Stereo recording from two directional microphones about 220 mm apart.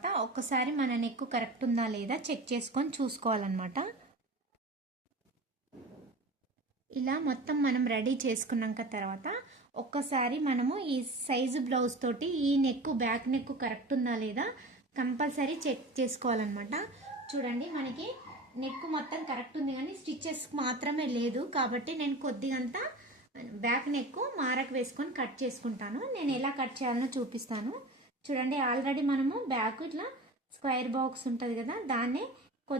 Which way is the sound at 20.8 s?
25° right (ahead or behind).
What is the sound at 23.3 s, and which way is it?
A woman's voice, 40° right (ahead or behind).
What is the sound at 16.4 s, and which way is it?
Music, 35° right (ahead or behind).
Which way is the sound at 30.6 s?
25° right (ahead or behind).